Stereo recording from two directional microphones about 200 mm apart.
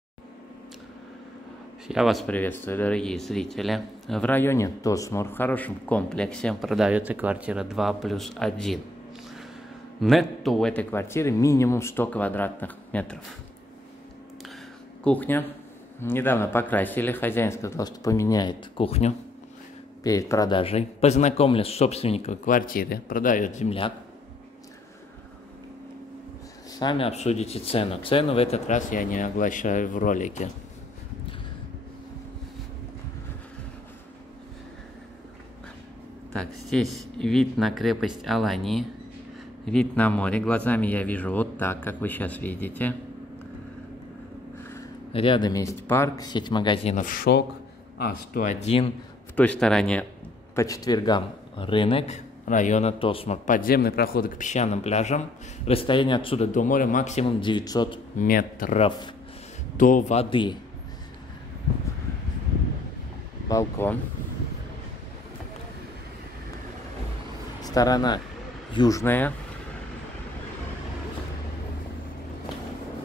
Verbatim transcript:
Я вас приветствую, дорогие зрители. В районе Тосмур в хорошем комплексе продается квартира два плюс один. Нетто у этой квартиры минимум сто квадратных метров. Кухня. Недавно покрасили. Хозяин сказал, что поменяет кухню перед продажей. Познакомились с собственником квартиры. Продает земляк. Сами обсудите цену. Цену в этот раз я не оглашаю в ролике. Так, здесь вид на крепость Алании, вид на море. Глазами я вижу вот так, как вы сейчас видите. Рядом есть парк, сеть магазинов «Шок», А сто один. В той стороне по четвергам рынок района Тосмур. Подземные проходы к песчаным пляжам. Расстояние отсюда до моря максимум девятьсот метров до воды. Балкон. Сторона южная.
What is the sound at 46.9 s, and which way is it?
A man's voice, 45° left (ahead or behind).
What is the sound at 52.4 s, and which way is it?
Speech, 40° left (ahead or behind).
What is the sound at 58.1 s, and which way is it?
A man's voice, 45° left (ahead or behind).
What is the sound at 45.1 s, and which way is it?
Speech, 25° left (ahead or behind).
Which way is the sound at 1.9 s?
Centre (ahead or behind).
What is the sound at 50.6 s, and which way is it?
Speech, 20° left (ahead or behind).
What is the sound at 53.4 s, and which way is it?
A man's voice, 45° left (ahead or behind).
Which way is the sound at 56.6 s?
40° left (ahead or behind).